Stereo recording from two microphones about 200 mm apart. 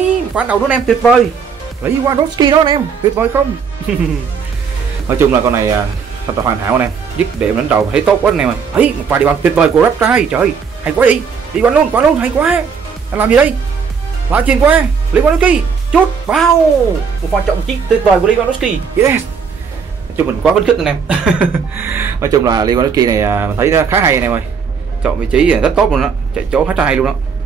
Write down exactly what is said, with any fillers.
Pha đầu đó anh em, tuyệt vời. Lewandowski đó anh em, tuyệt vời không? Nói chung là con này thật là hoàn hảo anh em, dứt điểm đánh đầu thấy tốt quá anh em ơi. Ấy một pha đi băng tuyệt vời của Raptai, trời hay quá đi, đi bắn luôn, quả luôn, hay quá. Anh làm gì đây? Lá chuyền qua, Lewandowski chốt vào, một pha trọng chiến tuyệt vời của Lewandowski. Yes. Nói chung mình quá phấn khích anh em. Nói chung là Lewandowski này mình thấy khá hay anh em ơi, chọn vị trí rất tốt luôn đó, chạy chỗ hết ra hay luôn đó.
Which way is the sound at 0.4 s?
5° right (ahead or behind).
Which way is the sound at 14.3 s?
10° right (ahead or behind).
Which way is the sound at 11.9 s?
10° right (ahead or behind).